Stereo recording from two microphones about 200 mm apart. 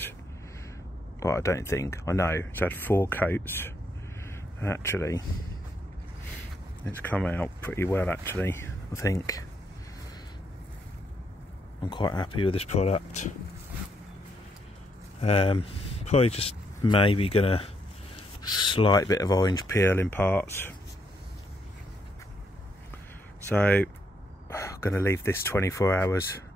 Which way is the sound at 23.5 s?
5° left (ahead or behind).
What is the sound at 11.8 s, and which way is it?
Speech, 20° left (ahead or behind).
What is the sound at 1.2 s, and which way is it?
Speech, 15° left (ahead or behind).